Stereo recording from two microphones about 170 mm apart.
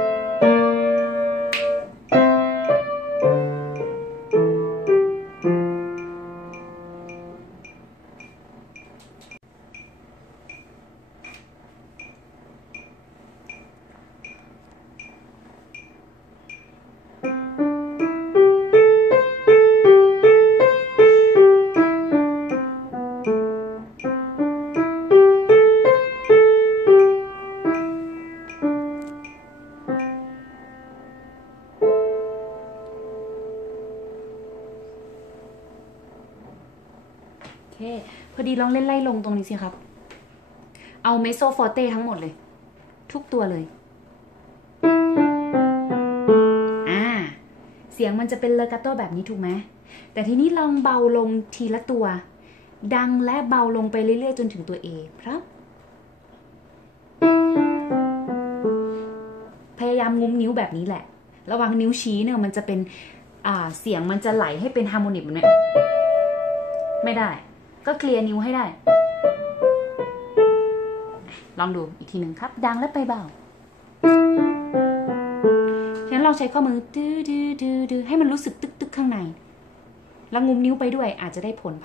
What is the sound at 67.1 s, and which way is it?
A woman's voice, 25° left (ahead or behind).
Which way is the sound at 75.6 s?
40° left (ahead or behind).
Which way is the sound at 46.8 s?
50° left (ahead or behind).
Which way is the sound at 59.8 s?
45° left (ahead or behind).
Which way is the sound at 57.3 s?
25° left (ahead or behind).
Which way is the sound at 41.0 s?
55° left (ahead or behind).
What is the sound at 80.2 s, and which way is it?
Speech, 45° left (ahead or behind).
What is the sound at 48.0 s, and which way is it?
A woman's voice, 55° left (ahead or behind).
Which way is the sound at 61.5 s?
45° left (ahead or behind).